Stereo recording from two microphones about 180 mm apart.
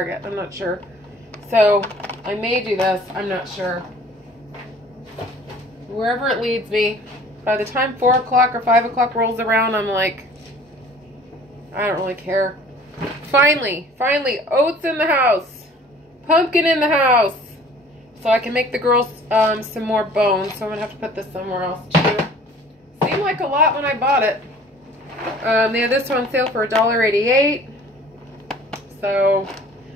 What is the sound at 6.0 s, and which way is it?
A woman's voice, centre (ahead or behind).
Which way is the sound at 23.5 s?
10° right (ahead or behind).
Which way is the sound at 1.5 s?
10° right (ahead or behind).